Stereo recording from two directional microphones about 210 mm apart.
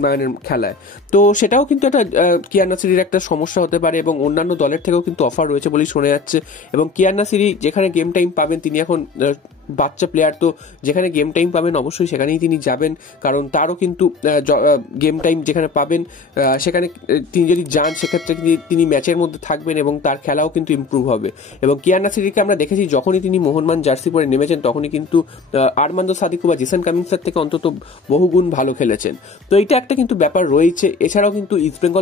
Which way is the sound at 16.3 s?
40° left (ahead or behind).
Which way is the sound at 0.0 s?
45° left (ahead or behind).